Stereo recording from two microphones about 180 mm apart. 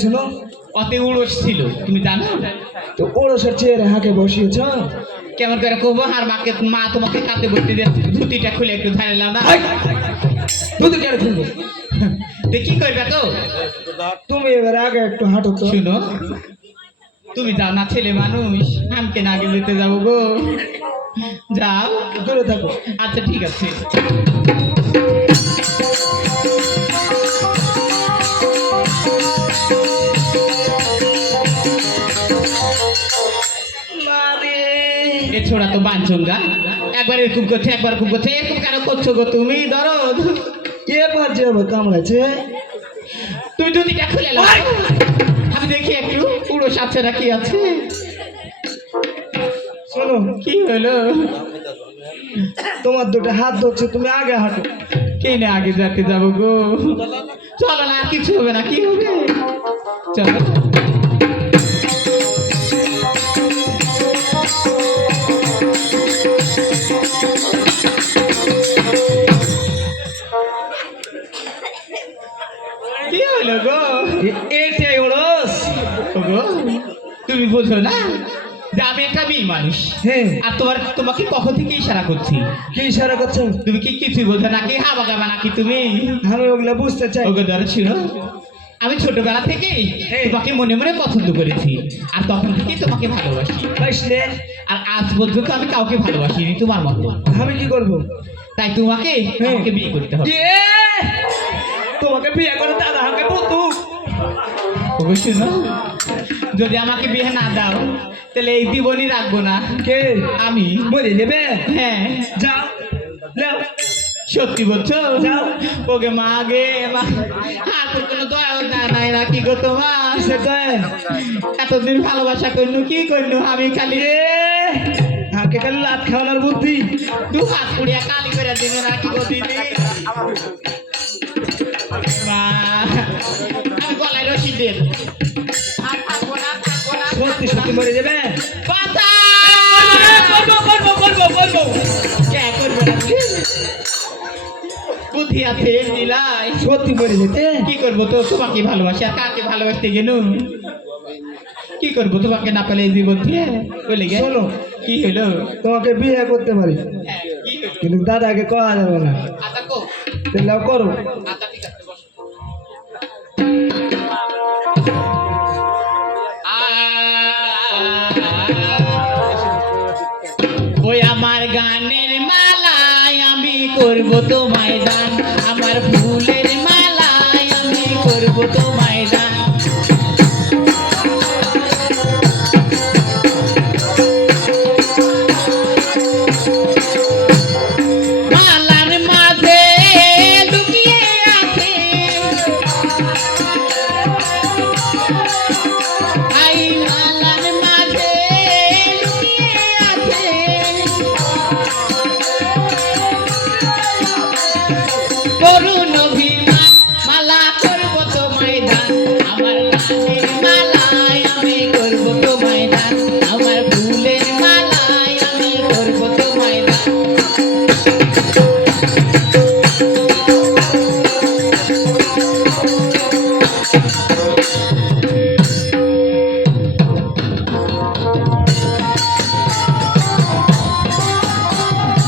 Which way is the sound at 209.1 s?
55° right (ahead or behind).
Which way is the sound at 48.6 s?
60° right (ahead or behind).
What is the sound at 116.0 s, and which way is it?
A man's voice, 60° right (ahead or behind).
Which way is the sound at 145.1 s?
60° right (ahead or behind).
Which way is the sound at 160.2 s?
60° right (ahead or behind).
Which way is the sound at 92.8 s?
60° right (ahead or behind).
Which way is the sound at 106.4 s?
60° right (ahead or behind).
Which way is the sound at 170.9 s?
60° right (ahead or behind).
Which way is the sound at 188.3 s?
55° right (ahead or behind).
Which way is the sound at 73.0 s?
60° right (ahead or behind).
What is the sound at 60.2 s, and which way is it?
Music, 60° right (ahead or behind).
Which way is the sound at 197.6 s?
60° right (ahead or behind).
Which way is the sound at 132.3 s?
60° right (ahead or behind).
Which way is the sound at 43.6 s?
60° right (ahead or behind).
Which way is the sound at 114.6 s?
60° right (ahead or behind).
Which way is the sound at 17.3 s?
60° right (ahead or behind).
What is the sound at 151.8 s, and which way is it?
A man's voice, 60° right (ahead or behind).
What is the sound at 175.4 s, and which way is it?
Music, 60° right (ahead or behind).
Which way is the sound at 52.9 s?
60° right (ahead or behind).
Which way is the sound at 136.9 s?
60° right (ahead or behind).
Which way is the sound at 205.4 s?
60° right (ahead or behind).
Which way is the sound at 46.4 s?
60° right (ahead or behind).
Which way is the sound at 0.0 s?
60° right (ahead or behind).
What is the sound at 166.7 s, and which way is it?
Music, 60° right (ahead or behind).